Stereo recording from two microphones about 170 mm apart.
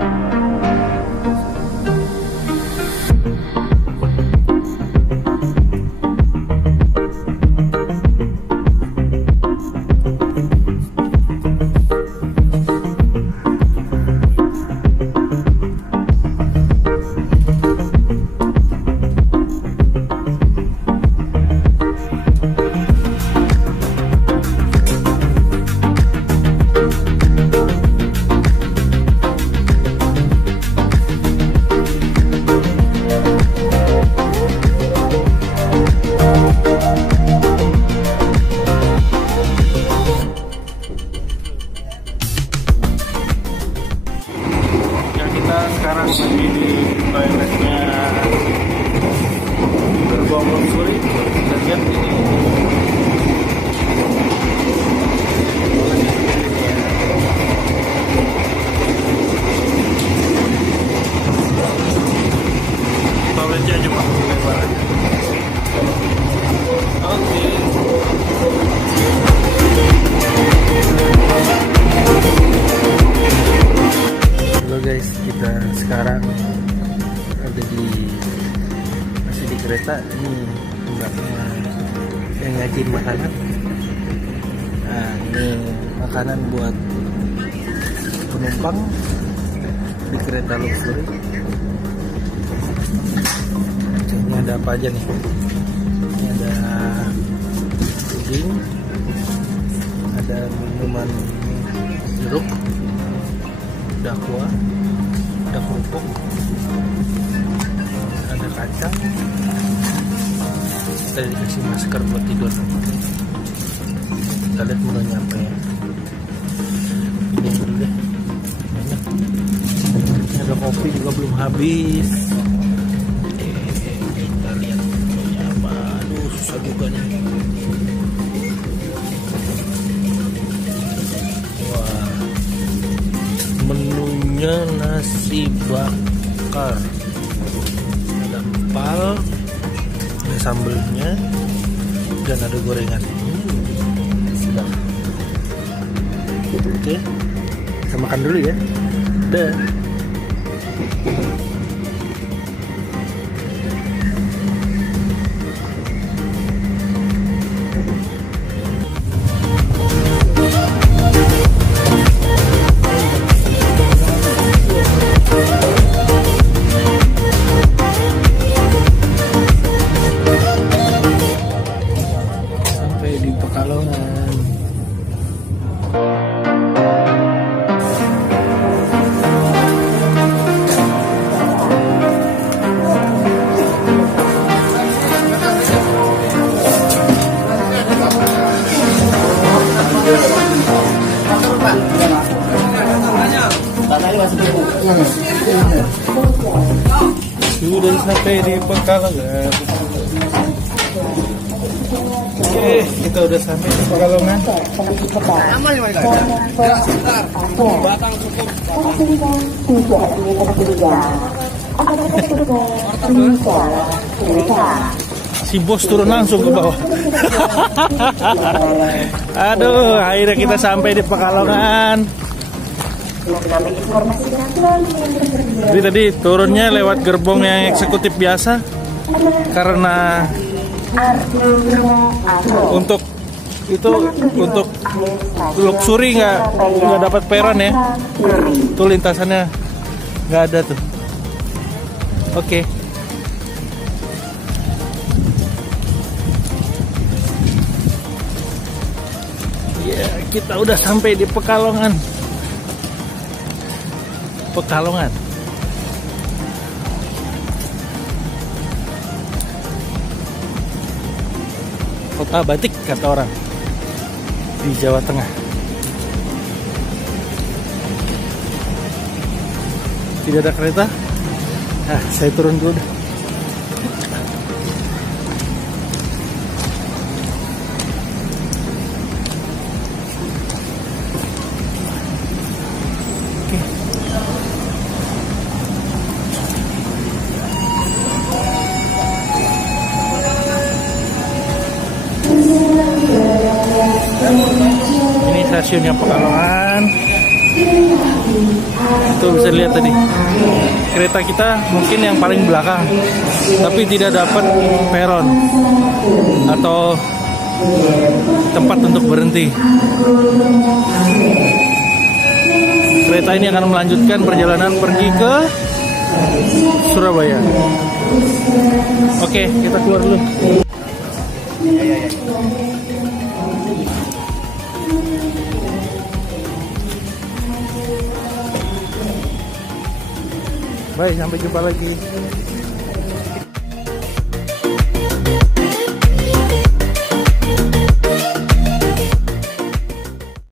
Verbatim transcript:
Sekarang lagi di toiletnya Berbomol Suri. Kita lihat ini. Toiletnya cuma lebar aja. Oke. Halo guys, kita sekarang ada di masih di kereta. Ini yang ngajin makanan. Nah, ini makanan buat penumpang di kereta luxury. Ini ada apa aja nih? Ini ada puding, ada minuman jeruk, ada kuah, ada kerupuk, ada kacang, kita dikasih masker buat tidur. Kita lihat menunya apa ya. Ini dulu deh. Ada kopi juga belum habis. Oke, kita lihat menunya apa. Aduh, susah juga nih. Menunya nasi bakar, ada empal, ada sambelnya, dan ada gorengan. Sudah. Oke, kita makan dulu ya. Dah. Sudah sampai di Pekalongan. Oke, kita udah sampai di Pekalongan. Aman ya, Mas? Ya, sebentar. Batang cukup. Si bos turun langsung ke bawah. Aduh, akhirnya kita sampai di Pekalongan. Jadi tadi turunnya lewat gerbong yang eksekutif biasa karena untuk itu untuk luxury nggak nggak dapat peron ya, tuh lintasannya nggak ada tuh. Oke. Ya, kita udah sampai di Pekalongan. Pekalongan. Kota batik kata orang di Jawa Tengah. Tidak ada kereta. Nah, saya turun dulu deh. Ini stasiunnya Pekalongan. Itu bisa lihat tadi kereta kita mungkin yang paling belakang, tapi tidak dapat peron atau tempat untuk berhenti. Kereta ini akan melanjutkan perjalanan pergi ke Surabaya. Oke, kita keluar dulu. Baik, sampai jumpa lagi.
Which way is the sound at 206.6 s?
65° left (ahead or behind).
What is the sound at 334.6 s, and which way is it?
Music, centre (ahead or behind).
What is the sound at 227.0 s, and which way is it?
Speech, centre (ahead or behind).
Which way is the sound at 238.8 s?
5° right (ahead or behind).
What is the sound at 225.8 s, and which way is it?
Speech, 5° left (ahead or behind).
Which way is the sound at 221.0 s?
15° left (ahead or behind).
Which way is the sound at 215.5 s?
Centre (ahead or behind).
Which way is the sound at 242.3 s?
5° left (ahead or behind).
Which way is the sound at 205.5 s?
50° right (ahead or behind).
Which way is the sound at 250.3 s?
10° left (ahead or behind).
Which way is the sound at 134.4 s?
5° right (ahead or behind).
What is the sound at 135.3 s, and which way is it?
Speech, centre (ahead or behind).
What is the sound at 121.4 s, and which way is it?
Speech, centre (ahead or behind).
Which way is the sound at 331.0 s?
20° left (ahead or behind).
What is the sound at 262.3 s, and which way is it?
Speech, centre (ahead or behind).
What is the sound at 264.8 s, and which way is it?
Speech, 5° left (ahead or behind).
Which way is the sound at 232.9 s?
Centre (ahead or behind).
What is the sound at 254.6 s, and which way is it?
Speech, 5° left (ahead or behind).